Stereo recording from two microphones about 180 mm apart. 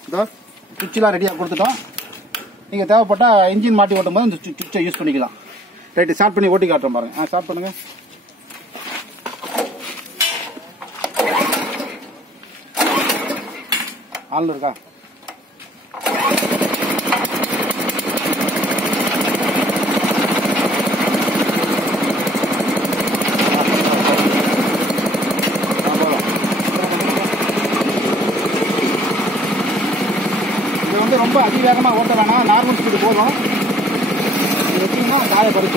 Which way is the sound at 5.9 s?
45° right (ahead or behind).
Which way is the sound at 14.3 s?
35° right (ahead or behind).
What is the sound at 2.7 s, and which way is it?
Speech, 25° right (ahead or behind).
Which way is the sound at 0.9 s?
10° right (ahead or behind).